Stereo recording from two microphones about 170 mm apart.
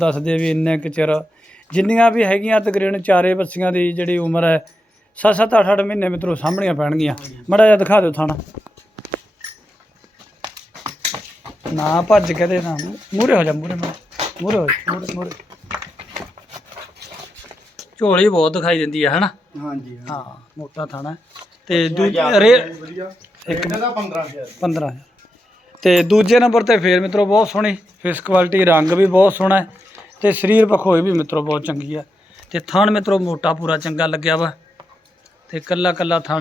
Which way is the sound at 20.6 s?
20° left (ahead or behind).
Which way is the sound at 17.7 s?
5° left (ahead or behind).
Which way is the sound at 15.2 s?
20° right (ahead or behind).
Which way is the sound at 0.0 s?
5° left (ahead or behind).